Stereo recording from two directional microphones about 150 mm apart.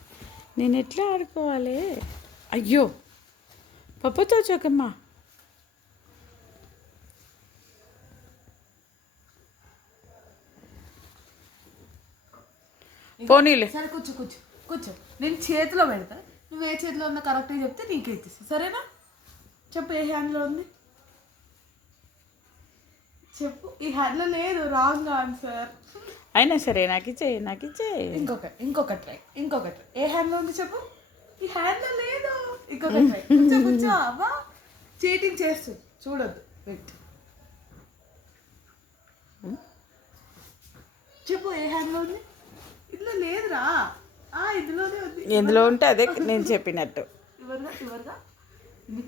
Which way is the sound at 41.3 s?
25° right (ahead or behind).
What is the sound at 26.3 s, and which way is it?
A woman's voice, 15° left (ahead or behind).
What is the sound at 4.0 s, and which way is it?
Speech, 35° left (ahead or behind).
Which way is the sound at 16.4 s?
25° right (ahead or behind).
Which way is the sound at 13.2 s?
15° left (ahead or behind).